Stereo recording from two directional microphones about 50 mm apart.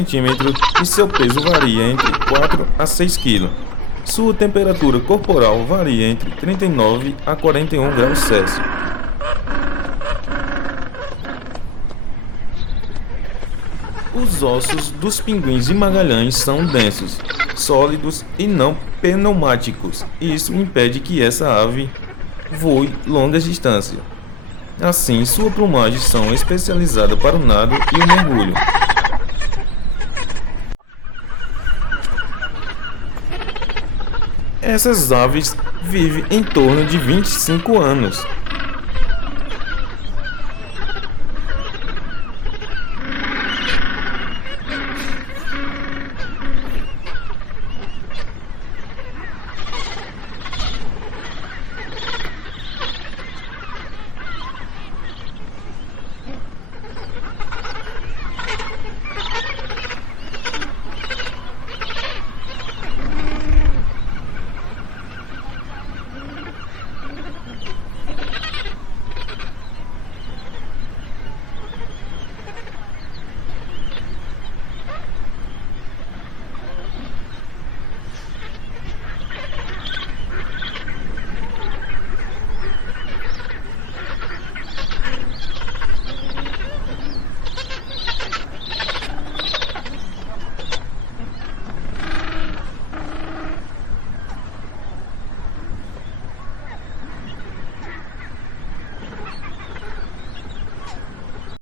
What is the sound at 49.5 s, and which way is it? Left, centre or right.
Fowl, left.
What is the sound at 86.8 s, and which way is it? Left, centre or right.
Bird, centre.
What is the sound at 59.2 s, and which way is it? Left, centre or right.
Fowl, centre.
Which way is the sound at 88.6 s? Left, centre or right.
Centre.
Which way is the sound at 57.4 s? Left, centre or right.
Left.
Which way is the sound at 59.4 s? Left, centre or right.
Left.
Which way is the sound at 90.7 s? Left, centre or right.
Centre.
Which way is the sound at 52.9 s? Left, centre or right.
Left.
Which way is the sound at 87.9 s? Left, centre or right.
Centre.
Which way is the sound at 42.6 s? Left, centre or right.
Left.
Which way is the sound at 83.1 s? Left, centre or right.
Centre.